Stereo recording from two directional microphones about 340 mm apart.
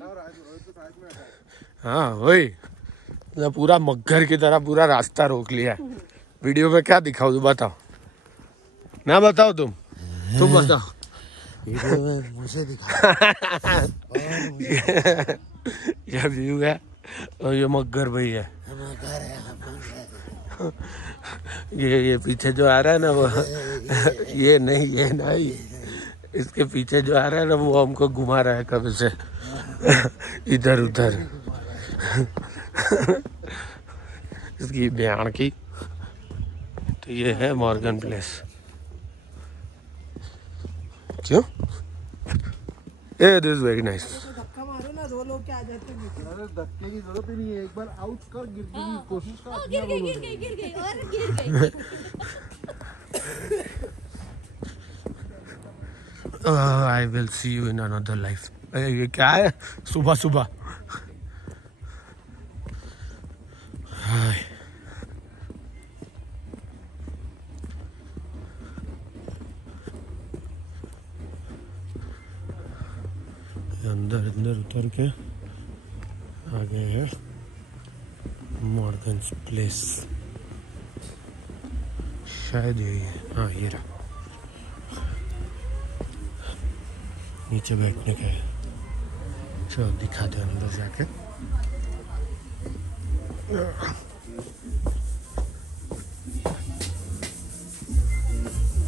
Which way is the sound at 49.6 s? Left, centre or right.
Centre.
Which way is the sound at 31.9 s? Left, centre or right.
Centre.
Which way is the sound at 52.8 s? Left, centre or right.
Centre.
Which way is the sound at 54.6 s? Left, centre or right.
Centre.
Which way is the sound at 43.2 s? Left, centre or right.
Centre.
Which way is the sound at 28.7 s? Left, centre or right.
Centre.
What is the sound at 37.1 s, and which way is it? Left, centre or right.
Speech, centre.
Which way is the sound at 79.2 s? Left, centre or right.
Centre.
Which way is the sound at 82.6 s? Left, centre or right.
Centre.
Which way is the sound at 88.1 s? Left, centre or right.
Right.